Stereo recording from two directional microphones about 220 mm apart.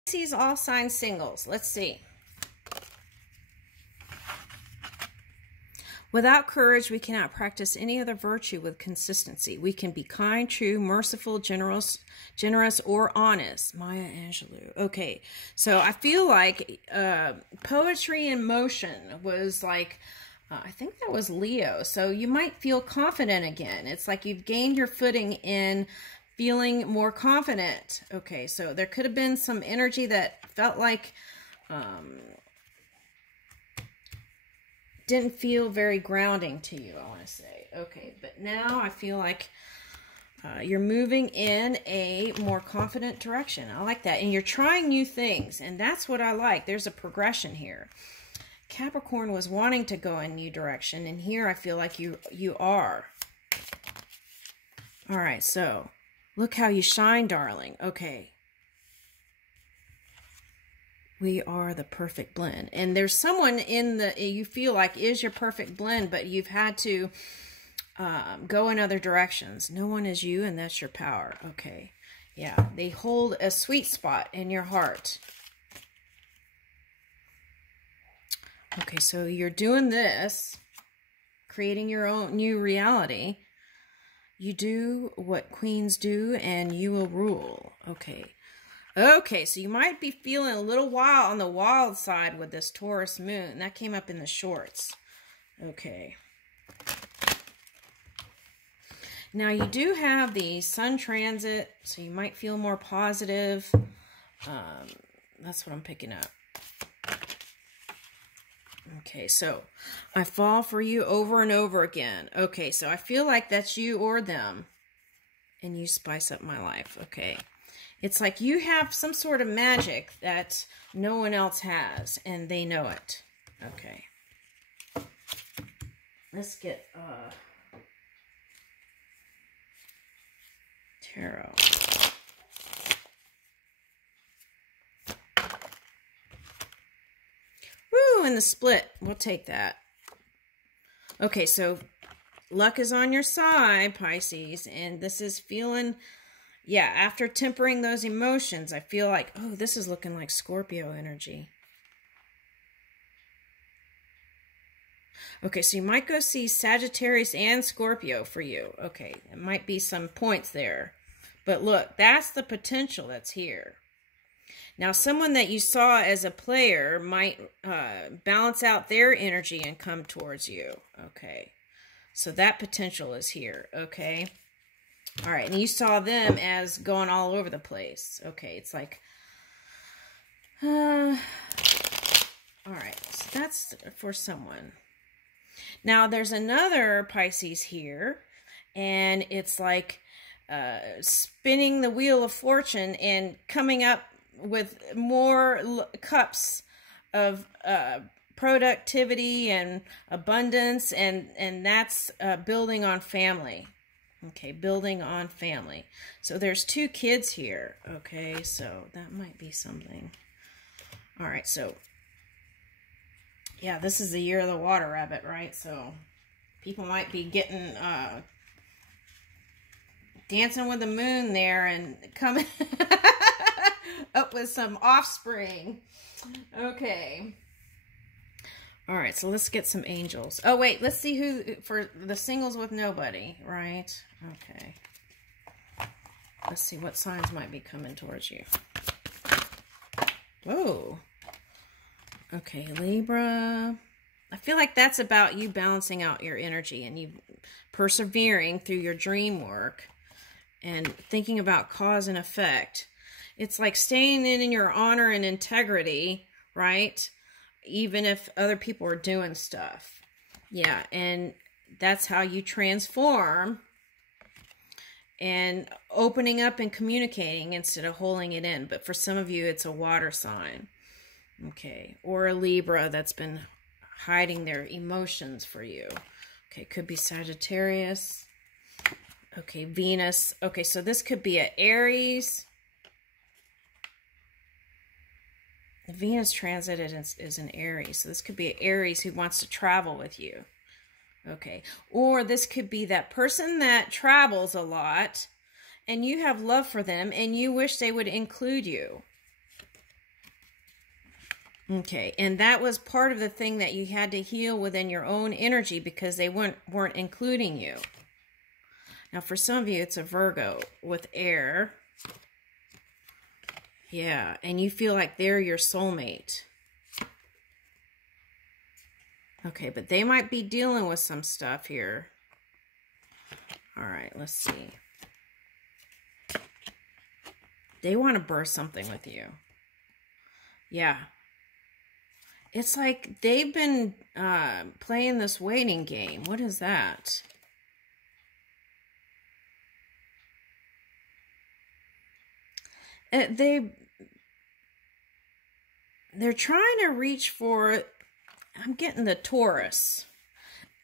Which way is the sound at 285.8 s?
50° left (ahead or behind).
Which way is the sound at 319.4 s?
45° left (ahead or behind).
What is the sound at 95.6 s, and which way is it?
Speech, 50° left (ahead or behind).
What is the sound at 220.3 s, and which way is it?
Speech, 45° left (ahead or behind).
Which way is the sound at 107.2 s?
25° left (ahead or behind).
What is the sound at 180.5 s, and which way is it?
Speech, 45° left (ahead or behind).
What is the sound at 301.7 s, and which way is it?
Speech, 45° left (ahead or behind).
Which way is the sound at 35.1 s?
45° left (ahead or behind).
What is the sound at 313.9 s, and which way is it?
Speech, 45° left (ahead or behind).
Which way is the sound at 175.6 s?
45° left (ahead or behind).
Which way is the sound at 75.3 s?
25° left (ahead or behind).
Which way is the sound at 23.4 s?
45° left (ahead or behind).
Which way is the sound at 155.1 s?
45° left (ahead or behind).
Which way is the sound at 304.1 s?
50° left (ahead or behind).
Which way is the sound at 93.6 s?
45° left (ahead or behind).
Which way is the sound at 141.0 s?
45° left (ahead or behind).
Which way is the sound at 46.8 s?
45° left (ahead or behind).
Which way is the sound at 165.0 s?
50° left (ahead or behind).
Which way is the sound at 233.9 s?
45° left (ahead or behind).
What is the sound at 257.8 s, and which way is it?
Speech, 50° left (ahead or behind).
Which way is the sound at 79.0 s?
45° left (ahead or behind).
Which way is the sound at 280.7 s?
45° left (ahead or behind).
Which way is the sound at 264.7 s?
45° left (ahead or behind).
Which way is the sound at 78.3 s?
45° left (ahead or behind).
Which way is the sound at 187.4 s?
50° left (ahead or behind).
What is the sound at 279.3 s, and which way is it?
Speech, 45° left (ahead or behind).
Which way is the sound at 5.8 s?
45° left (ahead or behind).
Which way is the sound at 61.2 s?
45° left (ahead or behind).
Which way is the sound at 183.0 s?
30° left (ahead or behind).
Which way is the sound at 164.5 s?
50° left (ahead or behind).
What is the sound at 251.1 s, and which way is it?
Speech, 45° left (ahead or behind).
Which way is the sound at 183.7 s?
45° left (ahead or behind).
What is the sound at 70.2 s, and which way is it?
Speech, 45° left (ahead or behind).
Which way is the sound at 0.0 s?
50° left (ahead or behind).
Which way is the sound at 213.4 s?
45° left (ahead or behind).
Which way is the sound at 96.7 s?
15° left (ahead or behind).